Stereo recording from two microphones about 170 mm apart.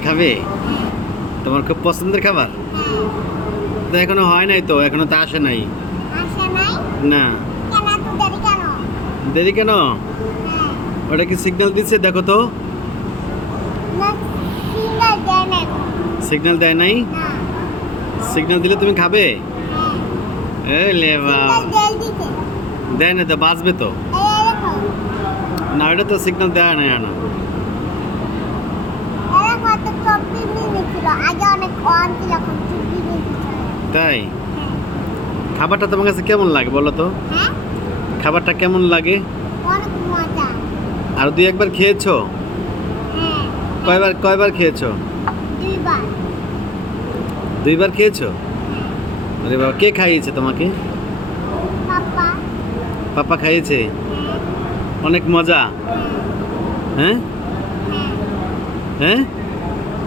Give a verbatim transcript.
খাবে? তোমার খুব পছন্দের খাবার? তো এখনো হয় নাই তো, এখনো তো আসে নাই। না দেরি কেন? ওটা কি সিগন্যাল দিচ্ছে? দেখো তো। সিগন্যাল দেয় নাই? সিগন্যাল দিলে তুমি খাবে? দেয় না তো, বাঁচবে তো না। ওটা তো সিগন্যাল দেয় না। না তাই? খাবারটা তোমার কাছে কেমন লাগে বলো তো? খাবারটা কেমন লাগে? আর দুই একবার খেয়েছো? কয়বার কয়বার খেয়েছো? দুইবার। দুইবার খেয়েছো? আরে বাবা, কে খাইয়েছে তোমাকে? পাপা। পাপা খাইয়েছে? অনেক মজা। হ্যাঁ হ্যাঁ।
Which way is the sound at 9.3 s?
50° left (ahead or behind).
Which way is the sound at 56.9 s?
35° left (ahead or behind).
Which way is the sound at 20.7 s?
55° left (ahead or behind).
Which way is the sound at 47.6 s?
30° left (ahead or behind).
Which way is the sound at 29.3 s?
15° left (ahead or behind).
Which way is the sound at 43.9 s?
30° left (ahead or behind).